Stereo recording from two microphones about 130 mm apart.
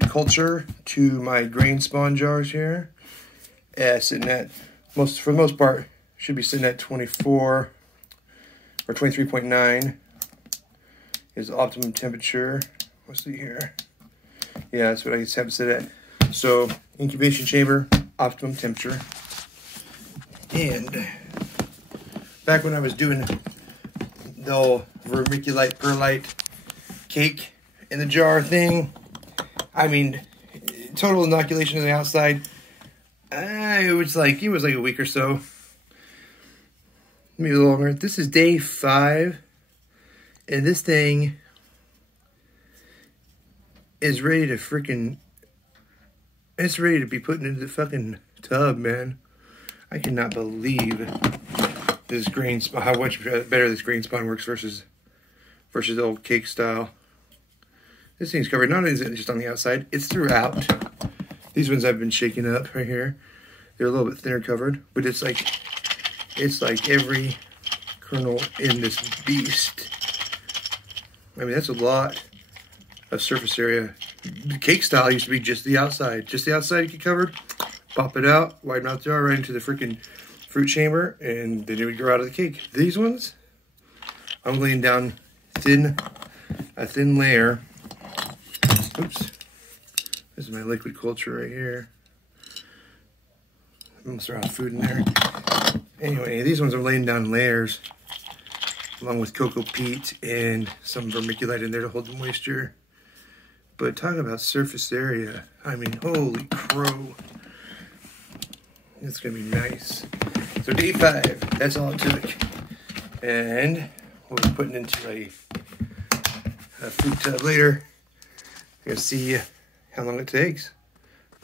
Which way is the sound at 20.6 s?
10° left (ahead or behind).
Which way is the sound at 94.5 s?
25° right (ahead or behind).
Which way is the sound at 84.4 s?
20° right (ahead or behind).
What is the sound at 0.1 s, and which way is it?
Speech, 15° left (ahead or behind).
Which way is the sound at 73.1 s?
10° right (ahead or behind).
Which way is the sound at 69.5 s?
10° right (ahead or behind).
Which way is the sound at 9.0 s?
15° left (ahead or behind).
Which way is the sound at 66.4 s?
10° right (ahead or behind).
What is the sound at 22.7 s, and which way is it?
Speech, 25° left (ahead or behind).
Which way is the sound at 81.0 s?
15° right (ahead or behind).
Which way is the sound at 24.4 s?
20° left (ahead or behind).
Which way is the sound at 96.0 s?
15° right (ahead or behind).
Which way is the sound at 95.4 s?
5° left (ahead or behind).